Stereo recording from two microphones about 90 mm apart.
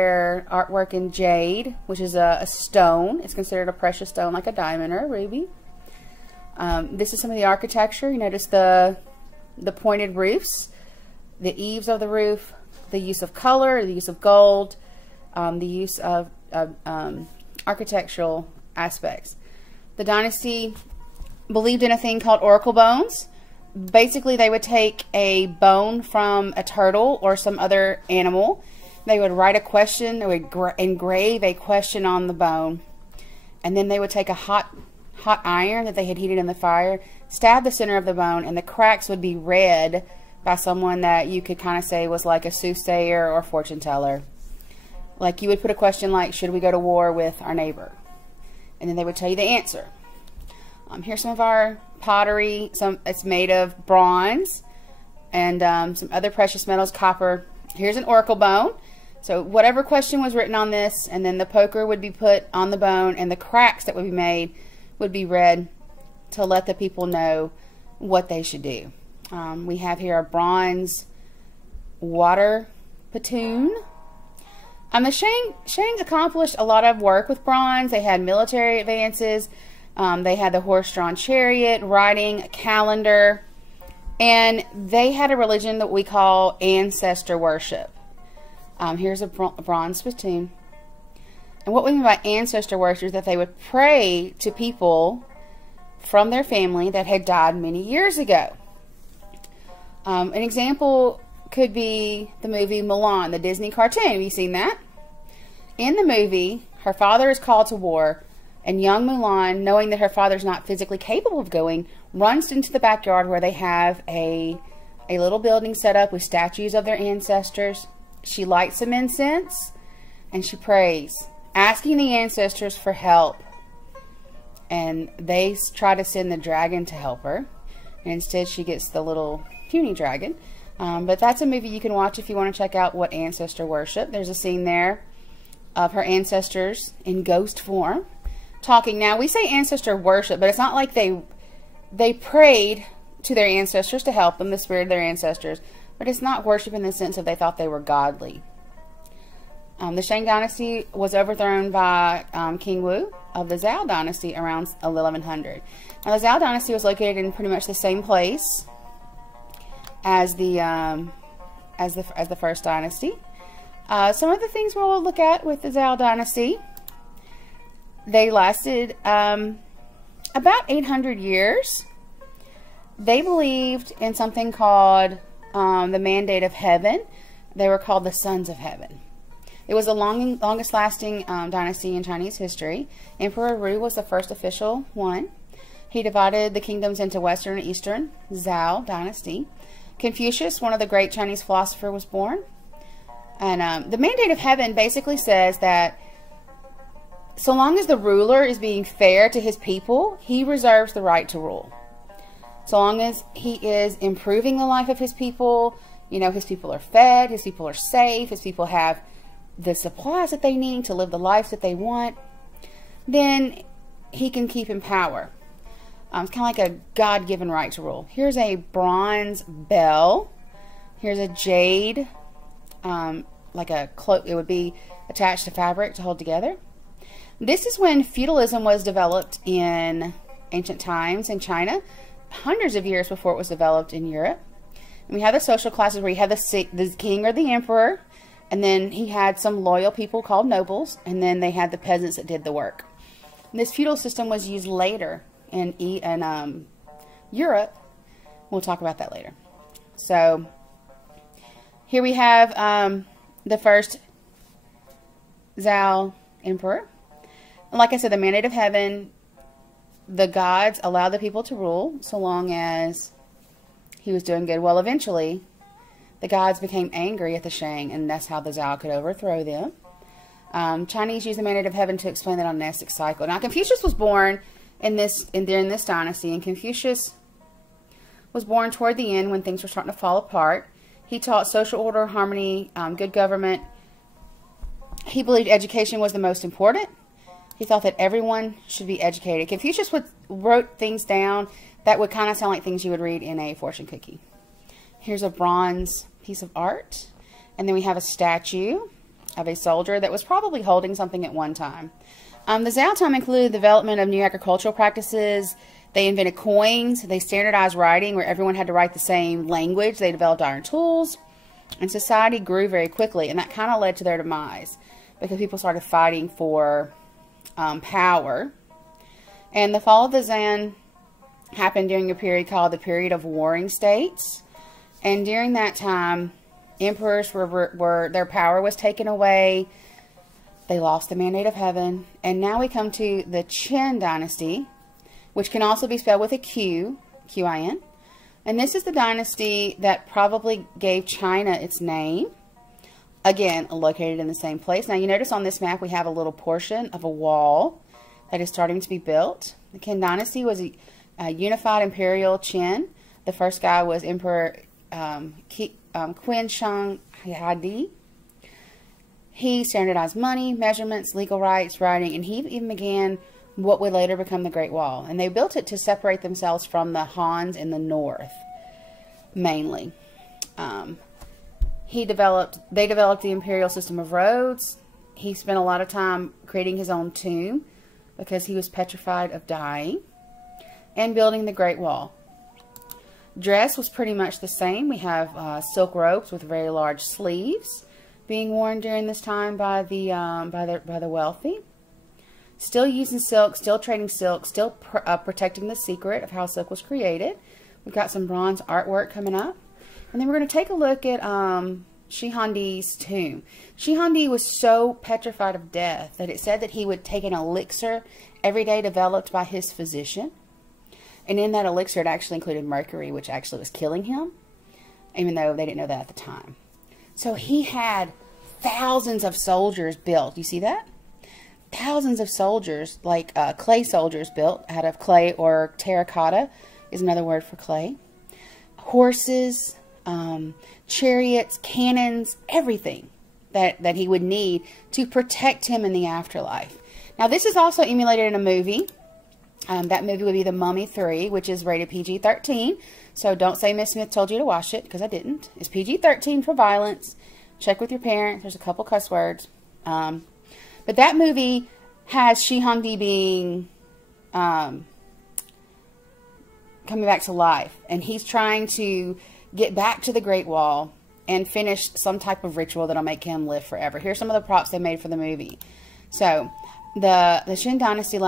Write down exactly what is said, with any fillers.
artwork in jade, which is a, a stone. It's considered a precious stone like a diamond or a ruby. Um, this is some of the architecture. You notice the, the pointed roofs, the eaves of the roof, the use of color, the use of gold, um, the use of, of um, architectural aspects. The dynasty believed in a thing called oracle bones. Basically, they would take a bone from a turtle or some other animal. They would write a question, they would engrave a question on the bone, and then they would take a hot hot iron that they had heated in the fire, stab the center of the bone, and the cracks would be read by someone that you could kind of say was like a soothsayer or fortune teller. Like you would put a question like, should we go to war with our neighbor? And then they would tell you the answer. Um, here's some of our pottery. Some it's made of bronze and um, some other precious metals, copper. Here's an oracle bone. So whatever question was written on this, and then the poker would be put on the bone, and the cracks that would be made would be read to let the people know what they should do. Um, we have here a bronze water spittoon. Um, the Shang, Shangs accomplished a lot of work with bronze. They had military advances. Um, they had the horse-drawn chariot, writing, a calendar, and they had a religion that we call ancestor worship. Um, here's a, bron a bronze spittoon. And what we mean by ancestor worship is that they would pray to people from their family that had died many years ago. Um, an example could be the movie Mulan, the Disney cartoon. Have you seen that? In the movie, her father is called to war, and young Mulan, knowing that her father's not physically capable of going, runs into the backyard where they have a, a little building set up with statues of their ancestors. She lights some incense, and she prays, asking the ancestors for help. And they try to send the dragon to help her. And instead, she gets the little puny dragon. Um, but that's a movie you can watch if you want to check out what ancestor worship. There's a scene there of her ancestors in ghost form talking. Now, we say ancestor worship, but it's not like they they prayed to their ancestors to help them, the spirit of their ancestors. But it's not worship in the sense of they thought they were godly. Um, the Shang dynasty was overthrown by um, King Wu of the Zhou dynasty around eleven hundred. Now, the Zhou dynasty was located in pretty much the same place as the um, as the as the first dynasty. Uh, some of the things we'll look at with the Zhou dynasty, they lasted um, about eight hundred years. They believed in something called um, the mandate of heaven. They were called the Sons of Heaven. It was the long, longest lasting um, dynasty in Chinese history. Emperor Wu was the first official one. He divided the kingdoms into Western and Eastern Zhou dynasty. Confucius, one of the great Chinese philosophers, was born. And um, the mandate of heaven basically says that so long as the ruler is being fair to his people, he reserves the right to rule. So long as he is improving the life of his people, you know, his people are fed, his people are safe, his people have the supplies that they need to live the lives that they want, then he can keep in power. Um, it's kind of like a God-given right to rule. Here's a bronze bell. Here's a jade, um, like a cloak. It would be attached to fabric to hold together. This is when feudalism was developed in ancient times in China, hundreds of years before it was developed in Europe. And we have the social classes where you have the, the king or the emperor, and then he had some loyal people called nobles, and then they had the peasants that did the work. And this feudal system was used later in, in um, Europe. We'll talk about that later. So Here we have um, the first Zhao Emperor. And like I said, the mandate of heaven, the gods allow the people to rule so long as he was doing good. Well, eventually, the gods became angry at the Shang, and that's how the Zhao could overthrow them. Um, Chinese use the mandate of heaven to explain the dynastic cycle. Now, Confucius was born in this in during this dynasty, and Confucius was born toward the end when things were starting to fall apart. He taught social order, harmony, um, good government. He believed education was the most important. He thought that everyone should be educated. Confucius would, wrote things down that would kind of sound like things you would read in a fortune cookie. Here's a bronze piece of art. And then we have a statue of a soldier that was probably holding something at one time. Um, the Zhao time included the development of new agricultural practices. They invented coins. They standardized writing where everyone had to write the same language. They developed iron tools. And society grew very quickly. And that kind of led to their demise because people started fighting for um, power. And the fall of the Zan happened during a period called the period of warring states. And during that time, emperors were, were, were their power was taken away. They lost the mandate of heaven. And now we come to the Qin dynasty, which can also be spelled with a Q, Q I N. And this is the dynasty that probably gave China its name. Again, located in the same place. Now you notice on this map we have a little portion of a wall that is starting to be built. The Qin dynasty was a, a unified imperial Qin. The first guy was Emperor um, Qi, um, Qin Shang Haidi. He standardized money, measurements, legal rights, writing, and he even began what would later become the Great Wall. And they built it to separate themselves from the Hans in the north, mainly. Um, he developed, they developed the imperial system of roads. He spent a lot of time creating his own tomb because he was petrified of dying, and building the Great Wall. Dress was pretty much the same. We have uh, silk robes with very large sleeves being worn during this time by the um, by the by the wealthy. Still using silk, still trading silk, still pr uh, protecting the secret of how silk was created. We've got some bronze artwork coming up. And then we're going to take a look at um, Shi Huangdi's tomb. Shi Huangdi was so petrified of death that it said that he would take an elixir every day developed by his physician. And in that elixir, it actually included mercury, which actually was killing him, even though they didn't know that at the time. So he had thousands of soldiers built. You see that? Thousands of soldiers, like uh, clay soldiers built out of clay, or terracotta is another word for clay. Horses, um, chariots, cannons, everything that, that he would need to protect him in the afterlife. Now this is also emulated in a movie. Um, that movie would be The Mummy three, which is rated P G thirteen. So don't say Miss Smith told you to watch it, because I didn't. It's P G thirteen for violence. Check with your parents. There's a couple cuss words. Um, but that movie has Shi Huangdi being um, coming back to life. And he's trying to get back to the Great Wall and finish some type of ritual that'll make him live forever. Here's some of the props they made for the movie. So the, the Qin Dynasty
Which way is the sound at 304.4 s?
Centre (ahead or behind).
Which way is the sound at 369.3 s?
15° left (ahead or behind).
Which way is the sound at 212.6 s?
15° left (ahead or behind).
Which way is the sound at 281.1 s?
15° left (ahead or behind).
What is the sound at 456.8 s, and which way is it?
A woman's voice, 20° left (ahead or behind).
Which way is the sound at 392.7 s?
15° left (ahead or behind).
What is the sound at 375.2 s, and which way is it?
A woman's voice, 15° left (ahead or behind).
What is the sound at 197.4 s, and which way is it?
A woman's voice, 15° left (ahead or behind).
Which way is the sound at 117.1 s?
15° left (ahead or behind).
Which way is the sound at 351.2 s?
15° left (ahead or behind).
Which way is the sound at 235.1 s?
10° left (ahead or behind).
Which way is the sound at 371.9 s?
15° left (ahead or behind).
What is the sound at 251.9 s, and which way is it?
A woman's voice, 15° left (ahead or behind).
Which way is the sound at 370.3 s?
10° left (ahead or behind).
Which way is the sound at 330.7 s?
15° left (ahead or behind).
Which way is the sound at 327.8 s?
10° left (ahead or behind).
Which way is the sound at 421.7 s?
10° left (ahead or behind).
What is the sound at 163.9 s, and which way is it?
A woman's voice, 15° left (ahead or behind).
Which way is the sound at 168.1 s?
15° left (ahead or behind).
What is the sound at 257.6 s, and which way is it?
A woman's voice, 10° left (ahead or behind).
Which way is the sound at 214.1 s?
15° left (ahead or behind).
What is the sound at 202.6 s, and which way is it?
A woman's voice, 15° left (ahead or behind).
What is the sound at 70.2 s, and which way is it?
A woman's voice, 15° left (ahead or behind).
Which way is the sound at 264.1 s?
10° left (ahead or behind).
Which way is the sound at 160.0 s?
15° left (ahead or behind).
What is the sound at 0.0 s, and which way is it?
Speech, 20° left (ahead or behind).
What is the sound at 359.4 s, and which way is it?
A woman's voice, 10° left (ahead or behind).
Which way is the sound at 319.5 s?
15° left (ahead or behind).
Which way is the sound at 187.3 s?
15° left (ahead or behind).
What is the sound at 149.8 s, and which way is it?
A woman's voice, 15° left (ahead or behind).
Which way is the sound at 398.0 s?
15° left (ahead or behind).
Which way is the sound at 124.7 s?
15° left (ahead or behind).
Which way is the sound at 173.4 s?
15° left (ahead or behind).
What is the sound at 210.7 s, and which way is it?
A woman's voice, 15° left (ahead or behind).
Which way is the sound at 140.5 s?
15° left (ahead or behind).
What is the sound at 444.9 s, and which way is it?
A woman's voice, 15° left (ahead or behind).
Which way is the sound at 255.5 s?
10° left (ahead or behind).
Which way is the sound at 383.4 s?
15° left (ahead or behind).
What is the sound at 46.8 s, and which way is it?
A woman's voice, 15° left (ahead or behind).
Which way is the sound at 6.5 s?
20° left (ahead or behind).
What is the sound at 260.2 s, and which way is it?
A woman's voice, 10° left (ahead or behind).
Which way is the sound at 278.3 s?
15° left (ahead or behind).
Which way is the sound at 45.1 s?
15° left (ahead or behind).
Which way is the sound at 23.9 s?
10° left (ahead or behind).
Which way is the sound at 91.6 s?
10° left (ahead or behind).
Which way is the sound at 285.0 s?
10° left (ahead or behind).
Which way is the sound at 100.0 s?
15° left (ahead or behind).